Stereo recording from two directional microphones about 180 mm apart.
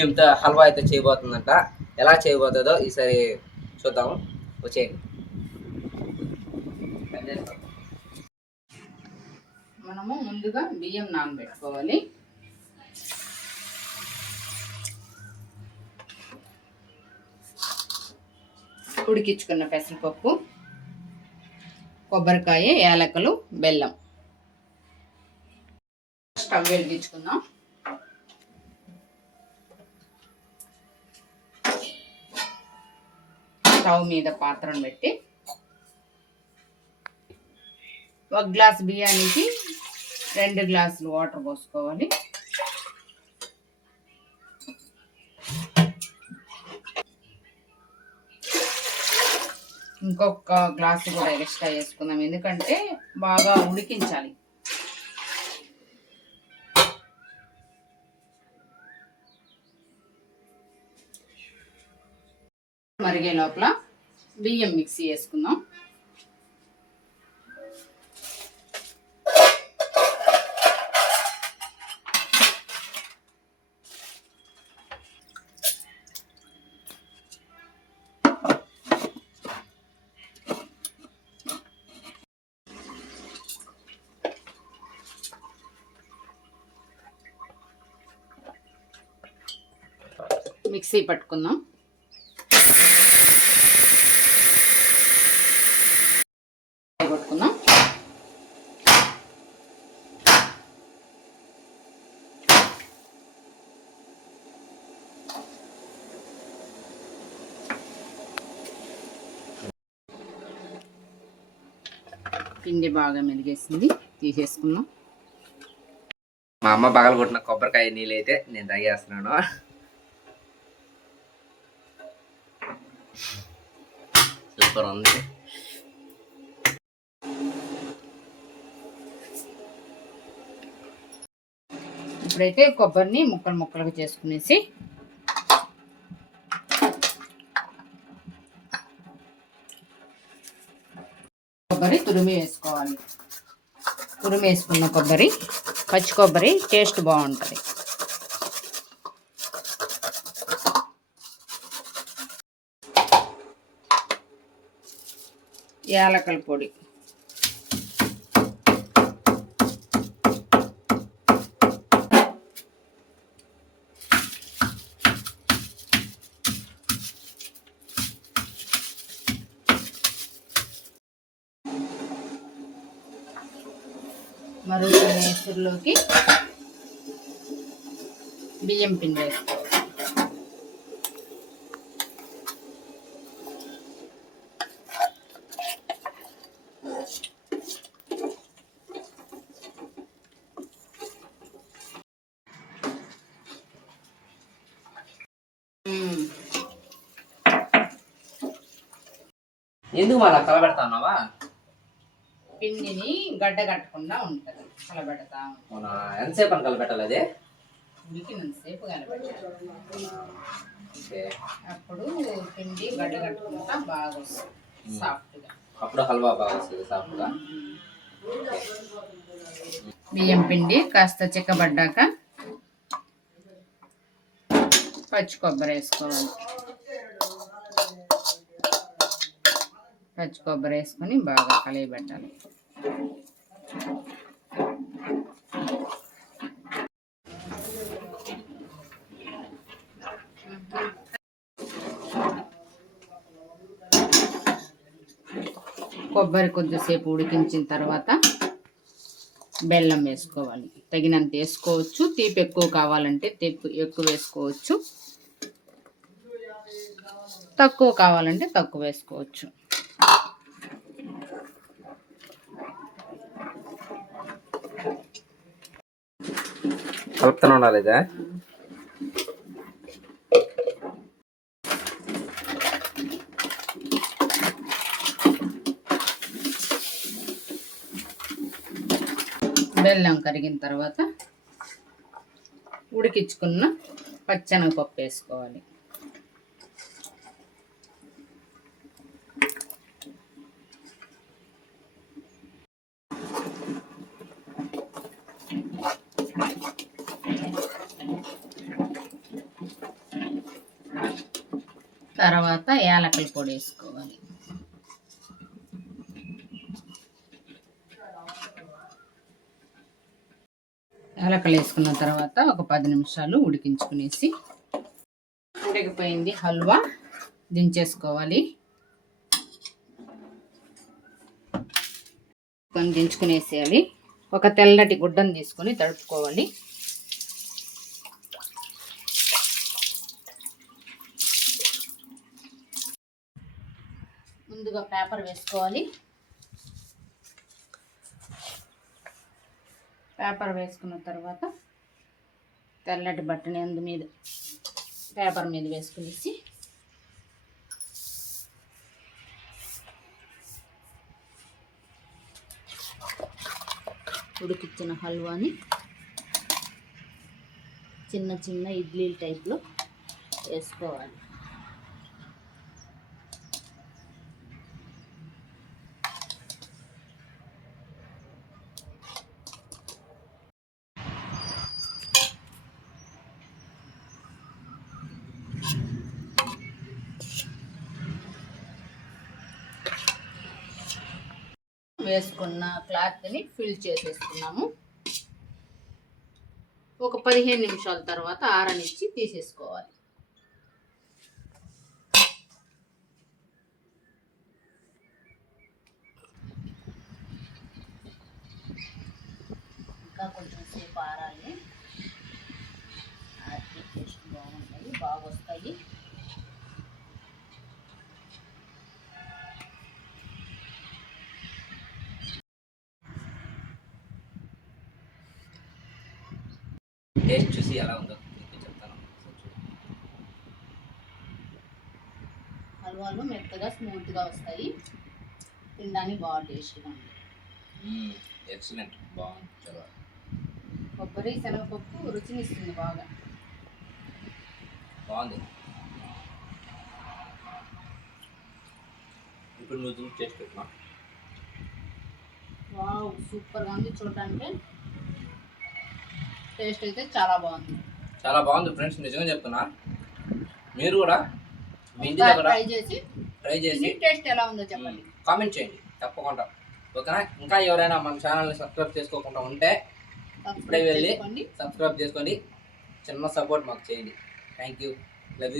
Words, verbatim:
ఇంత హల్వా అయితే చేయబోతుందంట. ఎలా చేయబోతుందో ఈసారి చూద్దాము. వచ్చే మనము ముందుగా బియ్యం నానబెట్టుకోవాలి. ఉడికించుకున్న పెసరపప్పు, కొబ్బరికాయ, యాలకులు, బెల్లం. స్టవ్ వెలిగించుకుందాం. స్టవ్ మీద పాత్రను పెట్టి ఒక గ్లాస్ బియ్యానికి రెండు గ్లాసులు వాటర్ పోసుకోవాలి. ఇంకొక గ్లాసు కూడా ఎక్స్ట్రా వేసుకుందాం, ఎందుకంటే బాగా ఉడికించాలి. మరిగే లోపల బియ్యం మిక్సీ వేసుకుందాం. మిక్సీ పట్టుకుందాం. కొట్టుకుందాం. పిండి బాగా మెలిగేసింది, తీసేసుకుందాం. మా అమ్మ పగల కొట్టిన కొబ్బరికాయ నీళ్ళు అయితే నేను తాగేస్తున్నాను. సూపర్ ఉంది. ఇప్పుడైతే కొబ్బరిని ముక్కలు ముక్కలుగా చేసుకునేసి కొబ్బరి తురిమి వేసుకోవాలి. తురిమి వేసుకున్న కొబ్బరి, పచ్చి కొబ్బరి టేస్ట్ బాగుంటుంది. యాలకల పొడి, మరుగుతున్న ఎసురులోకి బియ్యం పిండి వేసుకోవాలి. ఎందుకు మళ్ళా కలబెడతావా? పిండిని గడ్డ కట్టకుండా ఉంటుంది, కలబెడతా. ఎంతసేపు అని కలబెట్టాలి? అదే ఉడికినంతసేపు కలబెట్టాలి. అప్పుడు పిండి గడ్డ కట్టకుండా బాగా వస్తుంది, సాఫ్ట్గా. అప్పుడు హల్వా బాగా వస్తుంది సాఫ్ట్గా. బియ్యం పిండి కాస్త చిక్కబడ్డాక పచ్చి కొబ్బరి వేసుకోవాలి. పచ్చి కొబ్బరి వేసుకొని బాగా కలిగి పెట్టాలి. కొబ్బరి కొద్దిసేపు ఉడికించిన తర్వాత బెల్లం వేసుకోవాలి. తగినంత వేసుకోవచ్చు. తీపి ఎక్కువ కావాలంటే తీపి ఎక్కువ వేసుకోవచ్చు, తక్కువ కావాలంటే తక్కువ వేసుకోవచ్చు. కలుపుతూనే ఉండాలి. ఇదే బెల్లం కరిగిన తర్వాత ఉడికించుకున్న పచ్చెనగపప్పు వేసుకోవాలి. తర్వాత యాలకుల పొడి వేసుకోవాలి. యాలకులు వేసుకున్న తర్వాత ఒక పది నిమిషాలు ఉడికించుకునేసి ఉడికిపోయింది హల్వా దించేసుకోవాలి. కొంచెం దించుకునేసేయాలి. ఒక తెల్లటి గుడ్డను తీసుకొని తడుపుకోవాలి. ముందుగా పేపర్ వేసుకోవాలి. పేపర్ వేసుకున్న తర్వాత తెల్లటి బట్టని అందు మీద పేపర్ మీద వేసుకునేసి ఉడికిచ్చిన హల్వాని చిన్న చిన్న ఇడ్లీ టైప్లో వేసుకోవాలి. వేసుకున్న క్లాత్ని ఫిల్ చేసేసుకున్నాము. ఒక పదిహేను నిమిషాల తర్వాత ఆరనిచ్చి తీసేసుకోవాలి. ఇంకా కొంచెం సేపు ఆరాలి. ఆరితే టేస్ట్ బాగుంటుంది, బాగా వస్తాయి. టేస్ట్ చూసి ఎలా ఉందో చెప్తాను. హల్వాలు మెత్తగా స్మూత్గా వస్తాయి, తినడానికి బాగా టేస్ట్గా ఉంది. ఎక్సలెంట్, బాగుంది. చాలా కొబ్బరి శనగపప్పు రుచిని ఇస్తుంది, బాగా బాగుంది. ఇప్పుడు నువ్వు టేస్ట్ పెట్టినా వావ్ సూపర్గా ఉంది. చూడడానికి టేస్ట్ అయితే చాలా బాగుంది, చాలా బాగుంది ఫ్రెండ్స్. నిజంగా చెప్తున్నా, మీరు కూడా మీ ఇంటిలో ట్రై చేసి ట్రై చేసి టేస్ట్ ఎలా ఉందో చెప్పండి, కామెంట్ చేయండి తప్పకుండా. ఓకేనా? ఇంకా ఎవరైనా మన ఛానల్ని సబ్స్క్రైబ్ చేసుకోకుండా ఉంటే ఇప్పుడే వెళ్ళి సబ్స్క్రైబ్ చేసుకోండి. చిన్న సపోర్ట్ మాకు చేయండి. Thank you. Love you.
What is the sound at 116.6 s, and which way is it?
Speech, centre (ahead or behind).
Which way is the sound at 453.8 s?
5° right (ahead or behind).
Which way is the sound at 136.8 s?
20° right (ahead or behind).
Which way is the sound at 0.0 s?
10° left (ahead or behind).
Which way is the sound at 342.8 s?
10° right (ahead or behind).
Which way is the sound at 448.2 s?
10° left (ahead or behind).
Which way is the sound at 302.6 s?
70° right (ahead or behind).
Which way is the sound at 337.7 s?
5° right (ahead or behind).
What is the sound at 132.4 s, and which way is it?
Speech, 50° left (ahead or behind).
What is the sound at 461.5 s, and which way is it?
Speech, 15° left (ahead or behind).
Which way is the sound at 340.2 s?
5° right (ahead or behind).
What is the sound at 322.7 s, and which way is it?
Speech, 40° right (ahead or behind).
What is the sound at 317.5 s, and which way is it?
Speech, 60° right (ahead or behind).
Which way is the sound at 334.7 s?
Centre (ahead or behind).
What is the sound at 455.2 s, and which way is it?
Speech, 10° left (ahead or behind).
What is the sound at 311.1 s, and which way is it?
Speech, 60° right (ahead or behind).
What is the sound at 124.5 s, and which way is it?
Music, centre (ahead or behind).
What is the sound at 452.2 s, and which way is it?
A woman's voice, 5° right (ahead or behind).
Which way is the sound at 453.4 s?
10° left (ahead or behind).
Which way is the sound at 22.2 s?
50° right (ahead or behind).